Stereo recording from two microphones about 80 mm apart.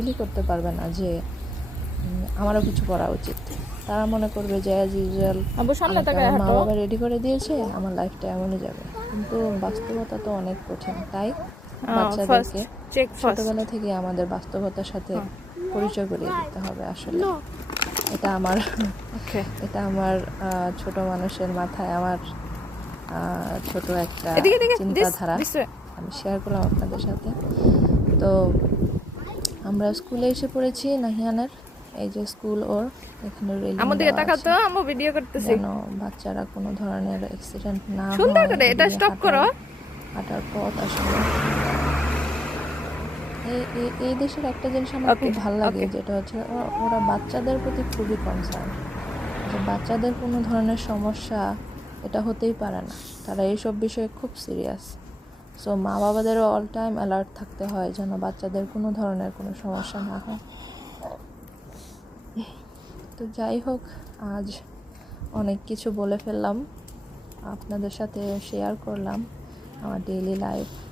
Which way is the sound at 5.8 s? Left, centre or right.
Right.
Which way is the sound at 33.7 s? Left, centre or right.
Right.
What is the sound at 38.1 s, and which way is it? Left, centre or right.
A woman's voice, right.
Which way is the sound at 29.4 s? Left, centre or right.
Centre.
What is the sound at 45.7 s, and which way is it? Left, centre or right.
Speech, centre.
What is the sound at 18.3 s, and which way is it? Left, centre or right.
Speech, centre.